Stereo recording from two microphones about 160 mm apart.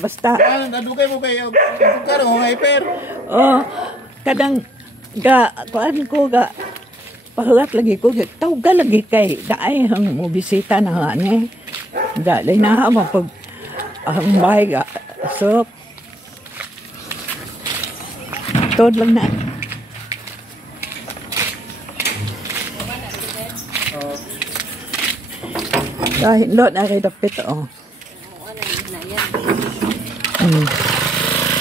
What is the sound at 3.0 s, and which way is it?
Speech, 10° right (ahead or behind).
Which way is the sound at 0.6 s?
90° left.